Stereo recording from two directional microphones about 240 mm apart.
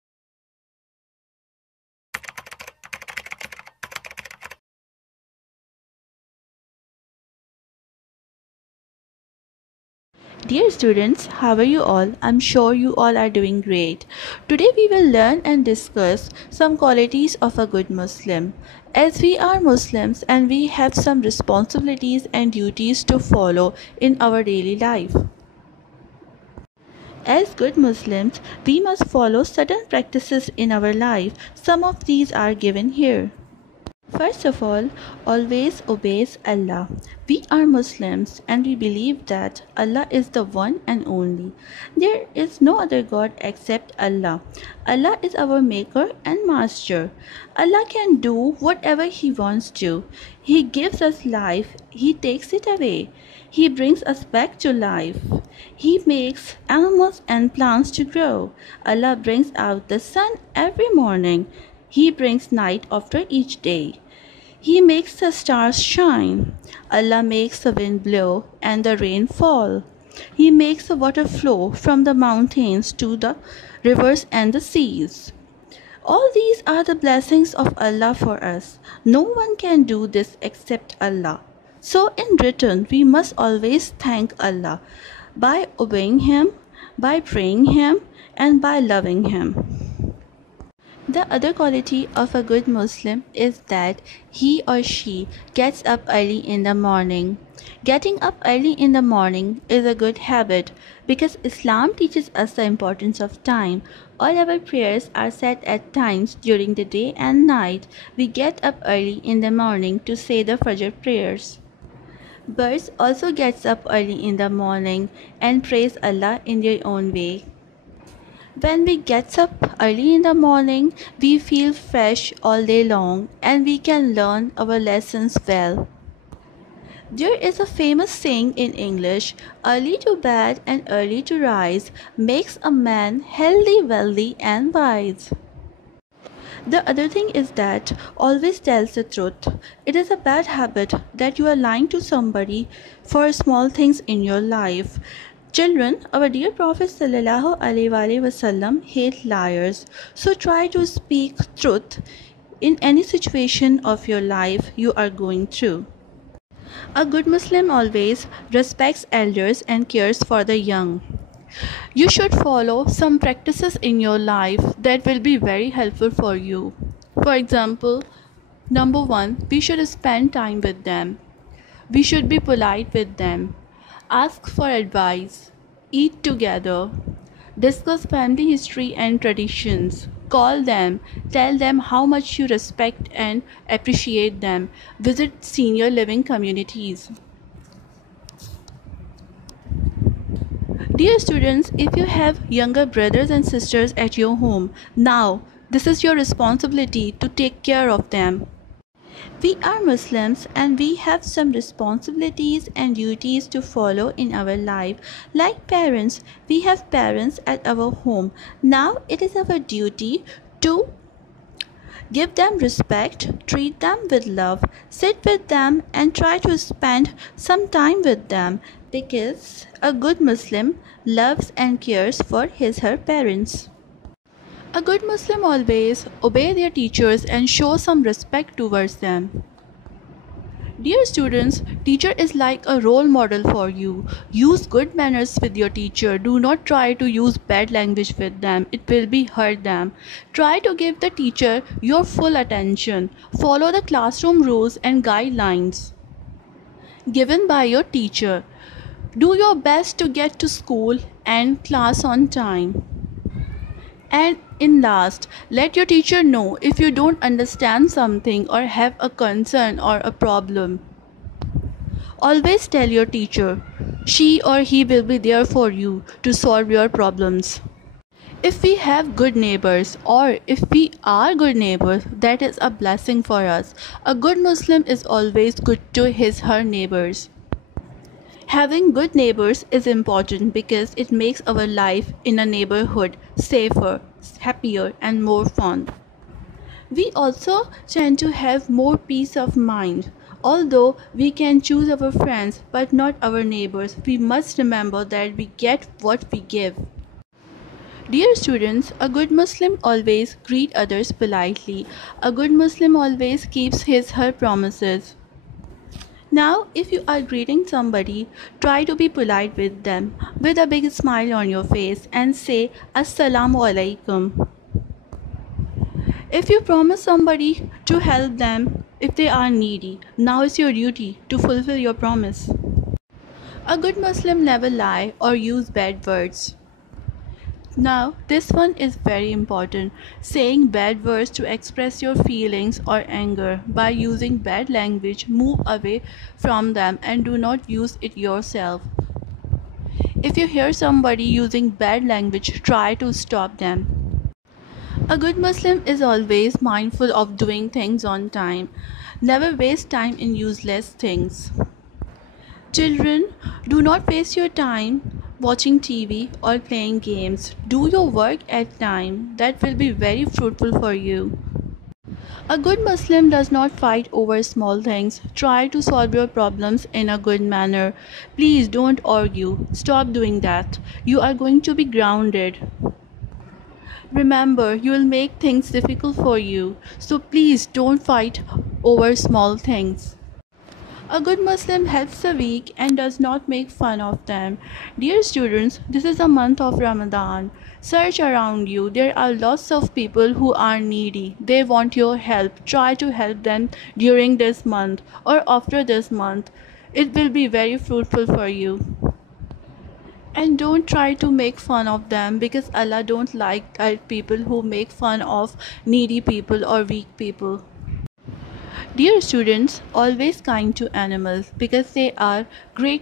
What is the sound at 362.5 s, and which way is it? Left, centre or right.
A woman's voice, left.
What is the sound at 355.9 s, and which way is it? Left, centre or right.
A woman's voice, left.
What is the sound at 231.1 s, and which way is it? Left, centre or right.
A woman's voice, left.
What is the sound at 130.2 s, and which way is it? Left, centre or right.
A woman's voice, left.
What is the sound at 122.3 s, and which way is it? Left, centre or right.
A woman's voice, left.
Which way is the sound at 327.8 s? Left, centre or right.
Left.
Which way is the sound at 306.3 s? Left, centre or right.
Left.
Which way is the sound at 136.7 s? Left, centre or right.
Left.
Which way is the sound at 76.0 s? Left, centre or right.
Left.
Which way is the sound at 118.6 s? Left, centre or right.
Left.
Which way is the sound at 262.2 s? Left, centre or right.
Left.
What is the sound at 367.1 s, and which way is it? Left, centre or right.
Speech, left.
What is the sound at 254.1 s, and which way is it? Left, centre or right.
A woman's voice, left.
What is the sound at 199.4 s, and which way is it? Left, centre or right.
Speech, left.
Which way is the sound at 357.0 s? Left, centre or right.
Left.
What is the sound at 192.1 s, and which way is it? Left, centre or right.
A woman's voice, left.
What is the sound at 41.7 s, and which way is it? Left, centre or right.
A woman's voice, left.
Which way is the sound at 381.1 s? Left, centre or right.
Left.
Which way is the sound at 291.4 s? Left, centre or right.
Left.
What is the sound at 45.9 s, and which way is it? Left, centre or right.
A woman's voice, left.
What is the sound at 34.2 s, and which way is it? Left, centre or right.
A woman's voice, left.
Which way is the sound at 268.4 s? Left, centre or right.
Left.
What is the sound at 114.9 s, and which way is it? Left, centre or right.
A woman's voice, left.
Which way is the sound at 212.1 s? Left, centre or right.
Left.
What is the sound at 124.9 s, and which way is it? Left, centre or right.
A woman's voice, left.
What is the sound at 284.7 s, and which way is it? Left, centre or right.
A woman's voice, left.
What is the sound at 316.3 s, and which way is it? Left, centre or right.
A woman's voice, left.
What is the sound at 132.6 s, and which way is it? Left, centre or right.
A woman's voice, left.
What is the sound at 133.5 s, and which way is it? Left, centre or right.
A woman's voice, left.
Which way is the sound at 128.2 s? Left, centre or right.
Left.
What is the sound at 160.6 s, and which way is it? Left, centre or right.
Speech, left.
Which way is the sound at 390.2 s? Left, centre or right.
Left.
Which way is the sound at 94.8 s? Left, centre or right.
Left.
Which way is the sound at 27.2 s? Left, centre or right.
Left.